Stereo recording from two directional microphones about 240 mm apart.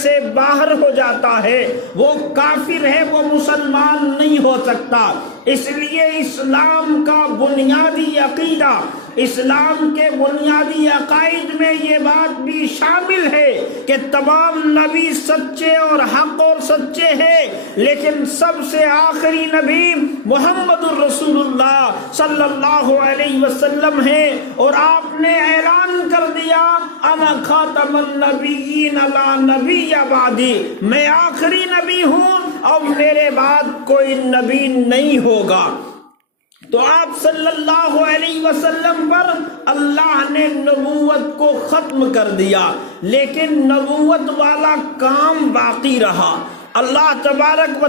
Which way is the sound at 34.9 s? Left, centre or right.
Left.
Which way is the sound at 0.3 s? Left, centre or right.
Left.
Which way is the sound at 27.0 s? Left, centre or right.
Left.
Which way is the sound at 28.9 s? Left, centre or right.
Left.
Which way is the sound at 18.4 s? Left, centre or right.
Left.